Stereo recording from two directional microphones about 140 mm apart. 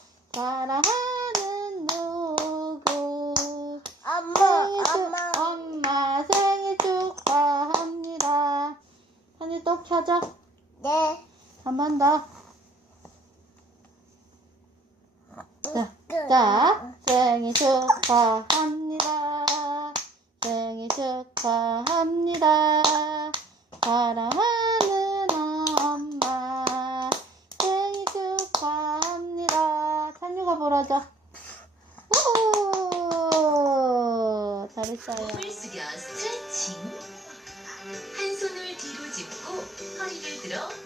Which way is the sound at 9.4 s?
35° right (ahead or behind).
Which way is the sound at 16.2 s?
30° right (ahead or behind).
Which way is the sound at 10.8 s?
20° left (ahead or behind).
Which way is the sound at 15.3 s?
10° left (ahead or behind).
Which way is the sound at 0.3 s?
30° right (ahead or behind).